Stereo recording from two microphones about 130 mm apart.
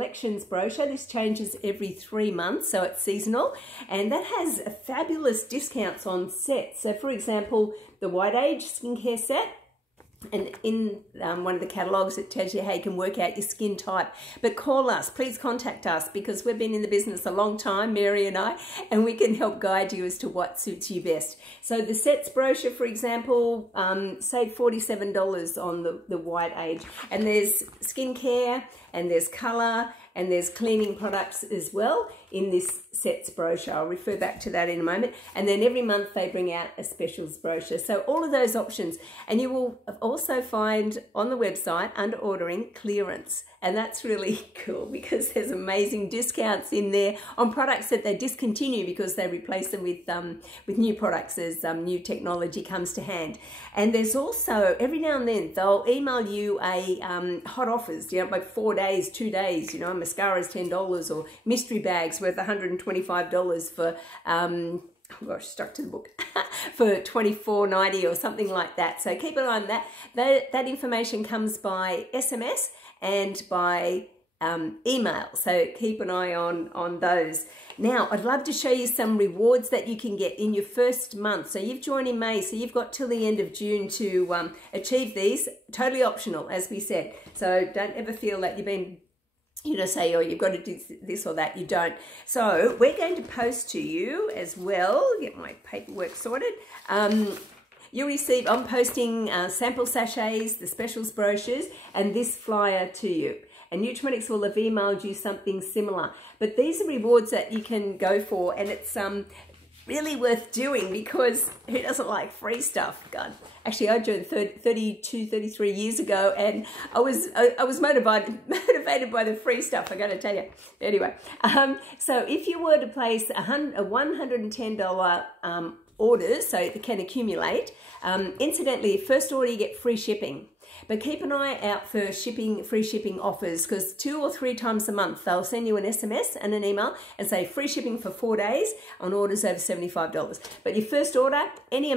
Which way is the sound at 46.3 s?
15° left (ahead or behind).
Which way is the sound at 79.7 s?
15° left (ahead or behind).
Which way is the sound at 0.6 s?
75° left (ahead or behind).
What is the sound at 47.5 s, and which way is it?
A woman's voice, 15° left (ahead or behind).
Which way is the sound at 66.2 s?
15° left (ahead or behind).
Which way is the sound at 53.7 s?
10° left (ahead or behind).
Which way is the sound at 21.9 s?
15° left (ahead or behind).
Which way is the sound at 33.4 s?
40° left (ahead or behind).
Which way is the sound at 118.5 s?
15° left (ahead or behind).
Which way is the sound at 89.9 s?
10° left (ahead or behind).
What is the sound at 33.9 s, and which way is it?
Speech, 15° left (ahead or behind).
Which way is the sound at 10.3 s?
15° left (ahead or behind).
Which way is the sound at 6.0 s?
55° left (ahead or behind).